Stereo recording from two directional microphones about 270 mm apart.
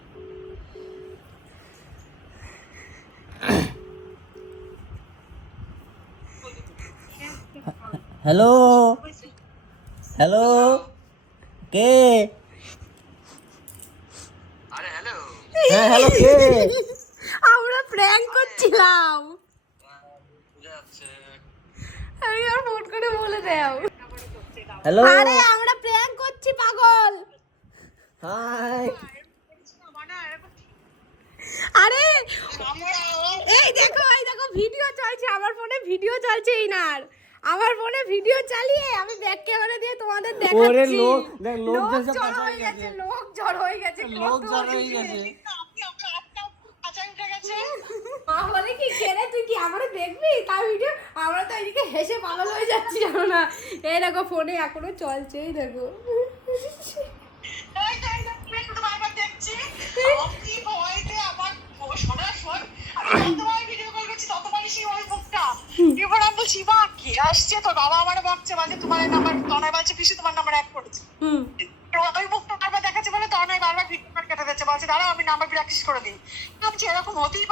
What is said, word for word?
Hello hello কে? আরে hello হ্যাঁ hello কে? আমরা প্র্যাঙ্ক করছিলাম। আরে আর ফোন করে বলে দাও। হ্যালো আরে আমরা প্র্যাঙ্ক করছি পাগল। হাই আরে এই দেখো এই দেখো ভিডিও চলছে, আমার ফোনে ভিডিও চলছে। ইনার আমার ফোনে ভিডিও চালিয়ে আমি ব্যাক ক্যামেরা দিয়ে তোমাদের দেখাচ্ছি। ওরে লোক দেখ লোক জড় হয়ে গেছে, লোক জড় হয়ে গেছে, লোক জড় হয়ে গেছে। আপনি আপনি আটটা আচ্ছা উঠে গেছে। মা বলে কি কেরে তুই কি আমারে দেখবি তার ভিডিও? আমরা তো এদিকে হেসে পাগল হয়ে যাচ্ছি জানো না। এই দেখো ফোনে এখনো চলছে, এই দেখো। এই এই আমি তো বারবার দেখছি। আপনি ভয়তে আমার শোনা শোন আমি যতবার ভিডিও কল করছি ততবারই সেই ওই মুখটা। এবার আমি বলছি বা কে আসছে? তোর বাবা আমারে বকছে মানে তোমার নাম্বার তনয় বলছে পিসি তোমার নাম্বার অ্যাড করেছে। হুম ওই মুখটা বারবার দেখাচ্ছে বলে তনয় বারবার ভিডিও কল কেটে দিচ্ছে, বলছে দাঁড়াও আমি নাম্বার প্র্যাকটিস করে দিই। আমি এরকম হতেই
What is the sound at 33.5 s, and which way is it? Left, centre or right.
Speech, left.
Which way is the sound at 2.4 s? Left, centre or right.
Centre.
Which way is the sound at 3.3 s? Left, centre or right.
Centre.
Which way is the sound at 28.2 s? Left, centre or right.
Centre.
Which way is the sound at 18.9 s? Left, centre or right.
Centre.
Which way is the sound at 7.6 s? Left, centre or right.
Centre.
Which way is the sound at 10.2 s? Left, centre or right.
Right.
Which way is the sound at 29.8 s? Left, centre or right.
Centre.